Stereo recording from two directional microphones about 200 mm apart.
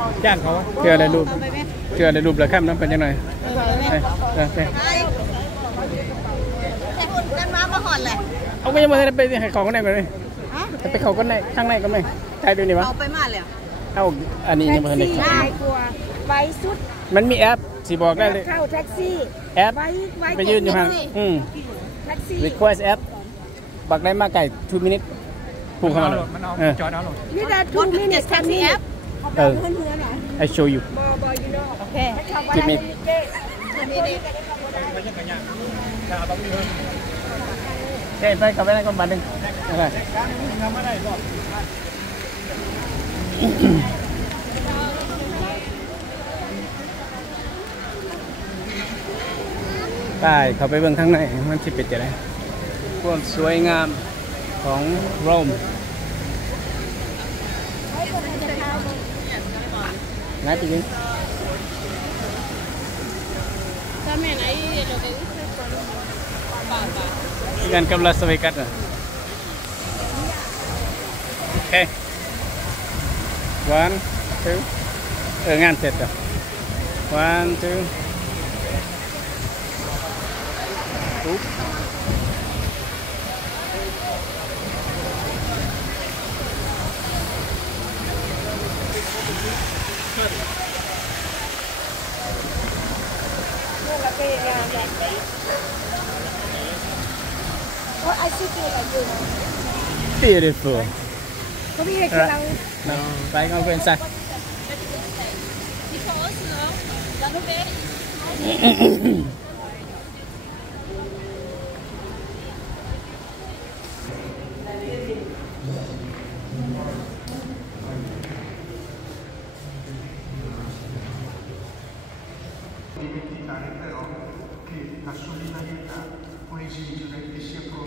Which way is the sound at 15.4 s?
55° left (ahead or behind).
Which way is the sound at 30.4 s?
10° right (ahead or behind).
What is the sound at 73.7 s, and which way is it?
Speech, 5° left (ahead or behind).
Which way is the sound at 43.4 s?
20° right (ahead or behind).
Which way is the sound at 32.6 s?
15° right (ahead or behind).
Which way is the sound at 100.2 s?
20° right (ahead or behind).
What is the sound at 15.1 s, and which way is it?
Speech, 10° right (ahead or behind).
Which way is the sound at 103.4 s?
20° right (ahead or behind).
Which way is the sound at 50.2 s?
15° right (ahead or behind).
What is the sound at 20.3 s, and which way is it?
Speech, 10° right (ahead or behind).